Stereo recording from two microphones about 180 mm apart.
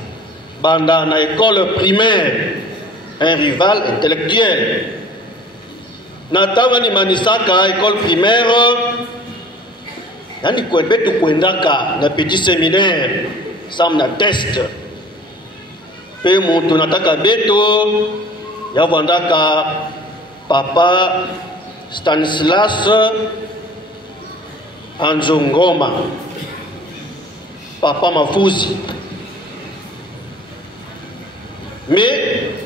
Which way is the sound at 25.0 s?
25° left (ahead or behind).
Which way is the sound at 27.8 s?
25° left (ahead or behind).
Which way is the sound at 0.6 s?
25° left (ahead or behind).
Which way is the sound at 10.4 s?
25° left (ahead or behind).